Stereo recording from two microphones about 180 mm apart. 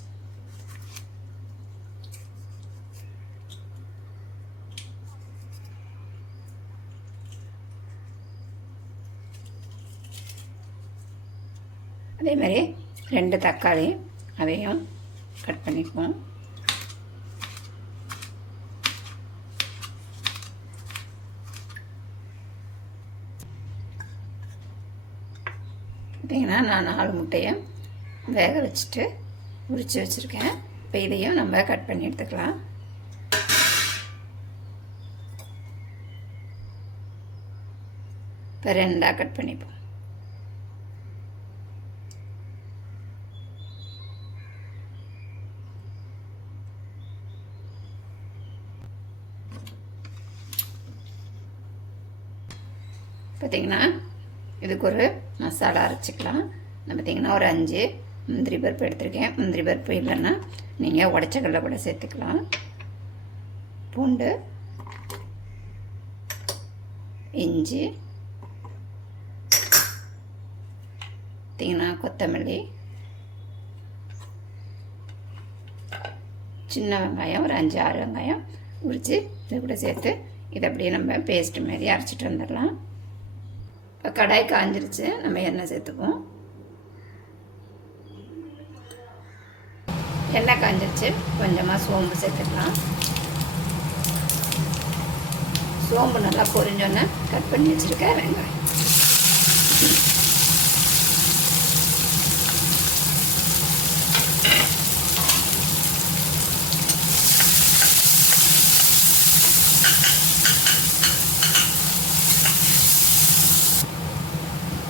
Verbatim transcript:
அதே மாதிரி ரெண்டு தக்காளி அதையும் கட் பண்ணிக்குவோம். பார்த்திங்கன்னா நான் நாலு முட்டையை வேக வச்சுட்டு உரித்து வச்சுருக்கேன். இப்போ இதையும் நம்ம கட் பண்ணி எடுத்துக்கலாம். இப்போ ரெண்டாக கட் பண்ணிப்போம். பார்த்திங்கன்னா இதுக்கு ஒரு மசாலா அரைச்சிக்கலாம். நான் பார்த்திங்கன்னா ஒரு அஞ்சு முந்திரி பருப்பு எடுத்துருக்கேன். முந்திரி பருப்பு இல்லைன்னா நீங்கள் உடச்சக்கல்ல கூட சேர்த்துக்கலாம். பூண்டு, இஞ்சி, பார்த்திங்கன்னா கொத்தமல்லி, சின்ன வெங்காயம் ஒரு அஞ்சு ஆறு வெங்காயம் உரித்து இது கூட சேர்த்து இதை அப்படியே நம்ம பேஸ்ட்டு மாரி அரைச்சிட்டு வந்துடலாம். இப்போ கடாய் காஞ்சிருச்சு, நம்ம எண்ணெய் சேர்த்துக்குவோம். எண்ணெய் காஞ்சிருச்சு, கொஞ்சமாக சோம்பு சேர்த்துக்கலாம். சோம்பு நல்லா பொரிஞ்சோன்னே கட் பண்ணி வச்சுருக்கேன் வெங்காயம்.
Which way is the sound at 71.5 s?
55° right (ahead or behind).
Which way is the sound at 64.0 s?
55° right (ahead or behind).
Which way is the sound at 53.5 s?
50° right (ahead or behind).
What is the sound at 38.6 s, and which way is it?
A woman's voice, 55° right (ahead or behind).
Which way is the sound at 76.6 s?
55° right (ahead or behind).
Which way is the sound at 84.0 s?
55° right (ahead or behind).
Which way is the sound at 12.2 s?
50° right (ahead or behind).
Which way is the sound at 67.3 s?
50° right (ahead or behind).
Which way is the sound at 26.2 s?
55° right (ahead or behind).